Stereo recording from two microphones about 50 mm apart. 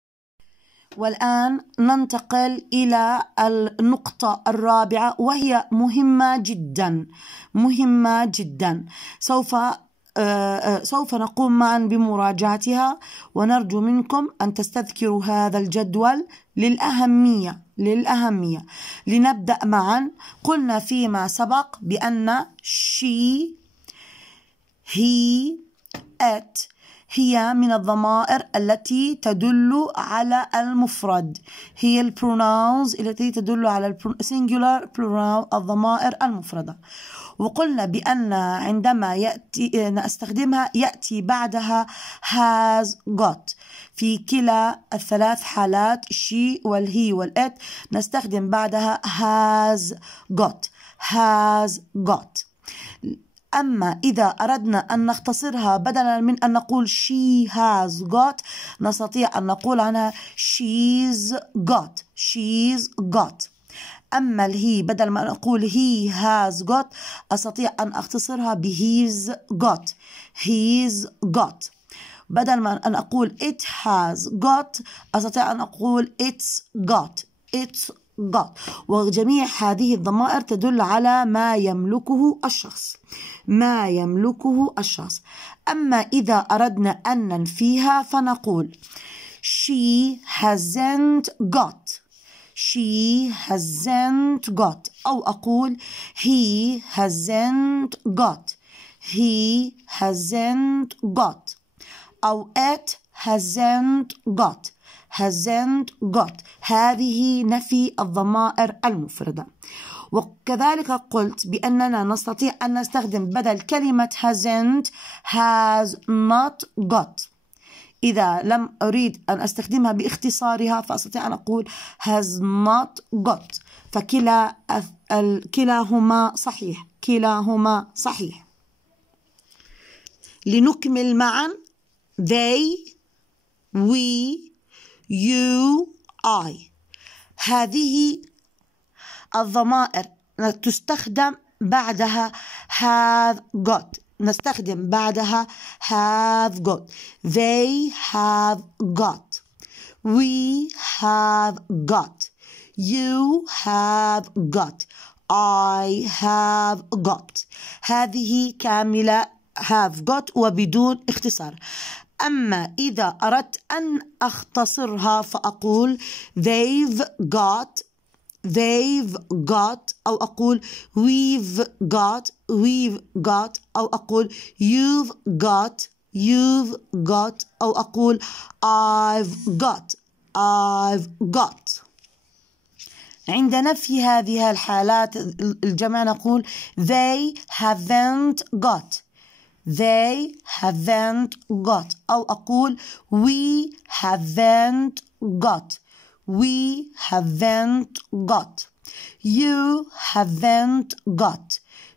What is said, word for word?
والآن ننتقل إلى النقطة الرابعة، وهي مهمة جدا مهمة جدا. سوف سوف نقوم معا بمراجعتها، ونرجو منكم أن تستذكروا هذا الجدول للأهمية للأهمية. لنبدأ معا. قلنا فيما سبق بأن she, he, it هي من الضمائر التي تدل على المفرد، هي البروناونز التي تدل على السنجولار بلورال، الضمائر المفردة. وقلنا بأن عندما يأتي نستخدمها يأتي بعدها has got. في كلا الثلاث حالات she والهي والات نستخدم بعدها has got has got. أما إذا أردنا أن نختصرها بدلا من أن نقول she has got، نستطيع أن نقول عنها she's got she's got. أما الهي بدل ما نقول he has got أستطيع أن أختصرها ب he's got he's got. بدل ما أن أقول it has got أستطيع أن أقول it's got it's got. وجميع هذه الضمائر تدل على ما يملكه الشخص ما يملكه الشخص. أما إذا أردنا أن ننفيها فنقول she hasn't got she hasn't got، أو أقول he hasn't got he hasn't got، أو it hasn't got hasn't got. هذه نفي الضمائر المفردة. وكذلك قلت بأننا نستطيع أن نستخدم بدل كلمة hasn't has not got. إذا لم أريد أن أستخدمها باختصارها فأستطيع أن أقول has not got. فكلا كلاهما صحيح كلاهما صحيح. لنكمل معا. they, we, you, I. هذه الضمائر تستخدم بعدها have got نستخدم بعدها have got. they have got we have got you have got I have got. هذه كاملة have got وبدون اختصار. أما إذا أردت أن أختصرها فأقول they've got they've got، أو أقول we've got we've got، أو أقول you've got you've got، أو أقول I've got I've got. عندنا في هذه الحالات الجمع نقول they haven't got they haven't got، أو أقول we haven't got we haven't got you haven't got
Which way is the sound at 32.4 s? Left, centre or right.
Centre.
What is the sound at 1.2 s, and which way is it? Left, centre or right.
Speech, right.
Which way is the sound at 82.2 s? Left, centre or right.
Right.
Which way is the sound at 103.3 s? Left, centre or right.
Centre.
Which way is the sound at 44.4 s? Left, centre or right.
Centre.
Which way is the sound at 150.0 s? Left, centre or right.
Left.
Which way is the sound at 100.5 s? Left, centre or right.
Right.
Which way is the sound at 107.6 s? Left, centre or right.
Centre.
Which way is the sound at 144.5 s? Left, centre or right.
Left.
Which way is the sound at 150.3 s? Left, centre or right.
Left.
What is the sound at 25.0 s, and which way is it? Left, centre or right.
Speech, right.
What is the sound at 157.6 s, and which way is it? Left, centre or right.
Speech, left.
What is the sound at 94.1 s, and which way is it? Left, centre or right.
Speech, right.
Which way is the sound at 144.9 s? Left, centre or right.
Left.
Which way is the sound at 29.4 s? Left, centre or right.
Right.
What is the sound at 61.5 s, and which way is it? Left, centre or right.
Speech, centre.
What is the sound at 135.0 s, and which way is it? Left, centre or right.
Speech, left.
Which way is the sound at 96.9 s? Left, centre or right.
Centre.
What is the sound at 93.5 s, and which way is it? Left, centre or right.
Speech, centre.